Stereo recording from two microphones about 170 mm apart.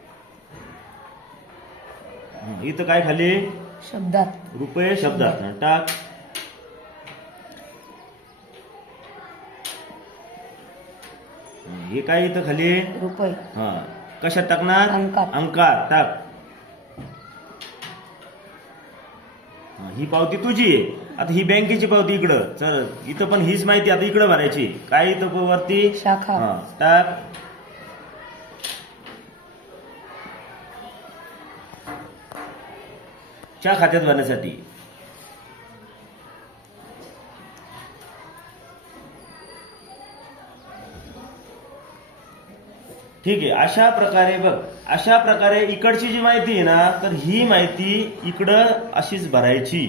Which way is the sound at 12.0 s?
90° right.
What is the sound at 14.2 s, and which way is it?
Speech, 90° right.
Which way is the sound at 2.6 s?
90° right.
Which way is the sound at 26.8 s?
90° right.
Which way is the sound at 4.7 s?
85° right.